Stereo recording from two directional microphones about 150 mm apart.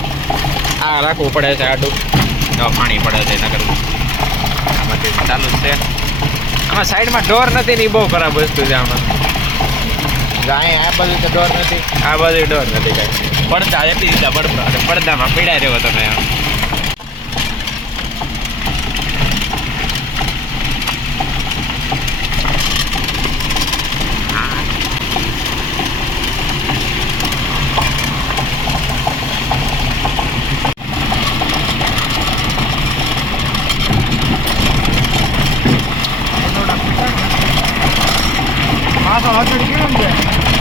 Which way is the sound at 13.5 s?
30° right (ahead or behind).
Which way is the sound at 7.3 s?
5° right (ahead or behind).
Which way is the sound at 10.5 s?
30° left (ahead or behind).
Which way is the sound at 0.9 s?
30° right (ahead or behind).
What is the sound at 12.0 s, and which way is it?
Speech, centre (ahead or behind).